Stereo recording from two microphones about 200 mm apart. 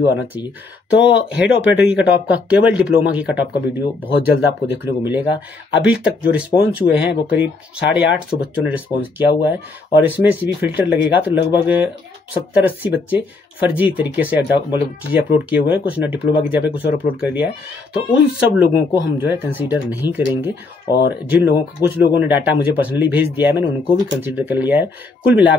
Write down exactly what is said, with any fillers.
आना चाहिए। तो हेड ऑपरेटर की कट ऑफ का, केवल डिप्लोमा की कट ऑफ का वीडियो बहुत जल्द आपको देखने को मिलेगा। अभी तक जो रिस्पॉन्स हुए हैं वो करीब साढ़े आठ सौ बच्चों ने रिस्पॉन्स किया हुआ है और इसमें से भी फिल्टर लगेगा तो लगभग सत्तर अस्सी बच्चे फर्जी तरीके से मतलब चीजें अपलोड किए हुए हैं, कुछ ना डिप्लोमा की जगह पे कुछ और अपलोड कर दिया है। तो उन सब लोगों को हम जो है कंसीडर नहीं करेंगे और जिन लोगों को, कुछ लोगों ने डाटा मुझे पर्सनली भेज दिया है, मैंने उनको भी कंसीडर कर लिया है। कुल मिला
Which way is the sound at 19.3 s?
10° right (ahead or behind).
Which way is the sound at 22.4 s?
10° right (ahead or behind).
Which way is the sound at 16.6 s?
55° left (ahead or behind).